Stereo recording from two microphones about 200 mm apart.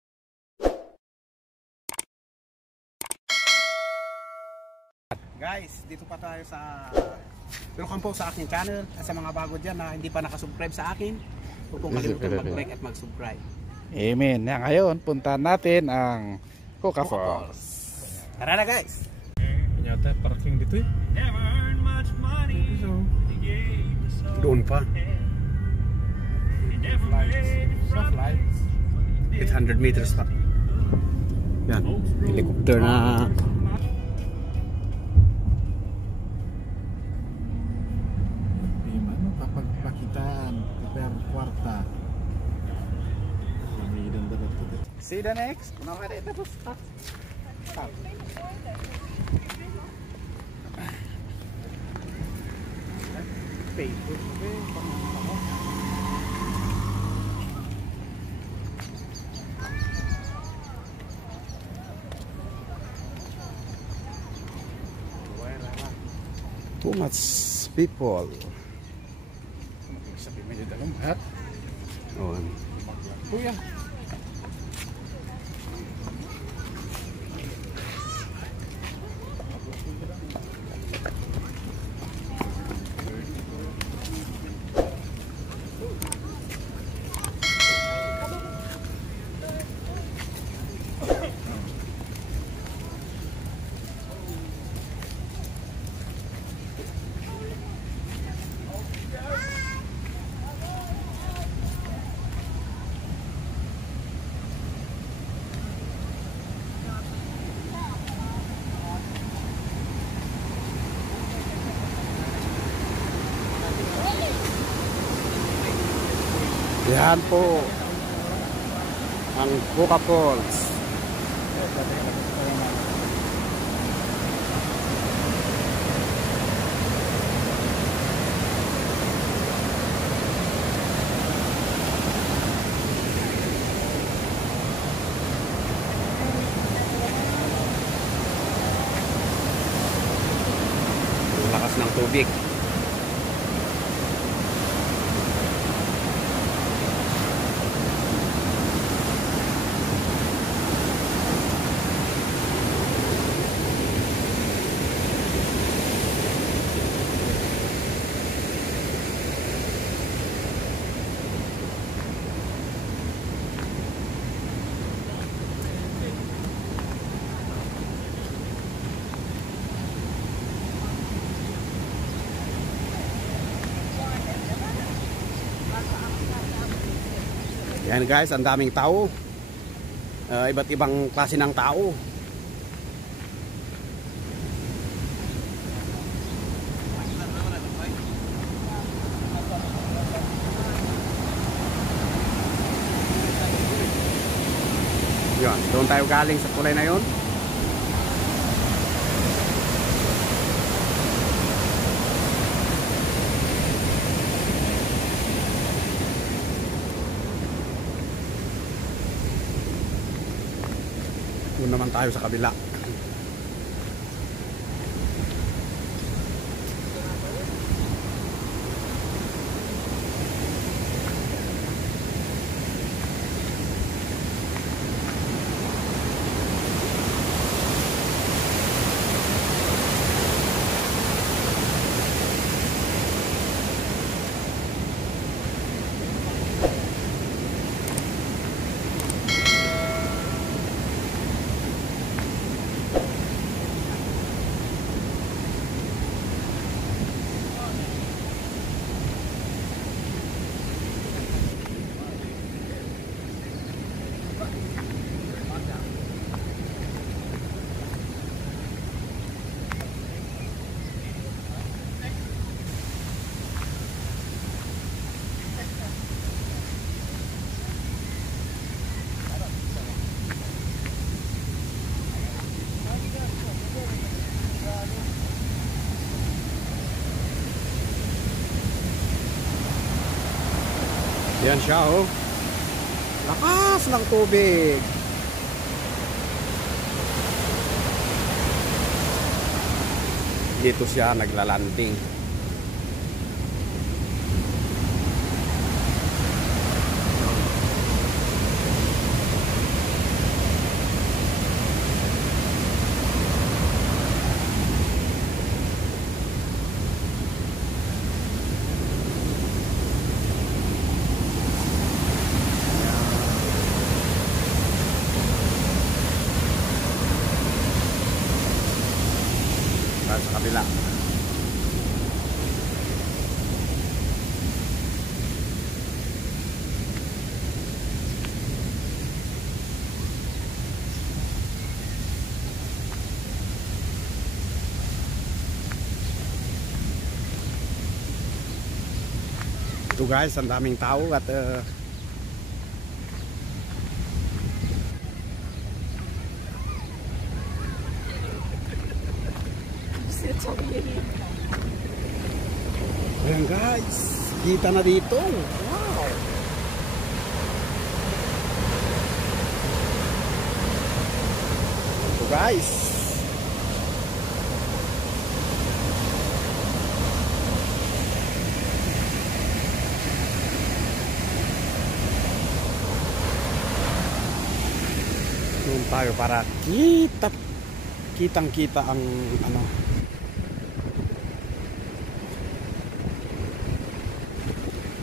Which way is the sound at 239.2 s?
Centre (ahead or behind).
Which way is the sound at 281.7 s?
35° right (ahead or behind).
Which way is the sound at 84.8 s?
Centre (ahead or behind).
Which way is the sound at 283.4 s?
20° right (ahead or behind).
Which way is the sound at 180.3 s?
20° right (ahead or behind).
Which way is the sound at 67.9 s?
15° right (ahead or behind).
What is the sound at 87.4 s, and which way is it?
Church bell, centre (ahead or behind).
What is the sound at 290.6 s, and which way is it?
Speech, 20° right (ahead or behind).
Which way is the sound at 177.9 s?
20° right (ahead or behind).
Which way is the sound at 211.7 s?
30° right (ahead or behind).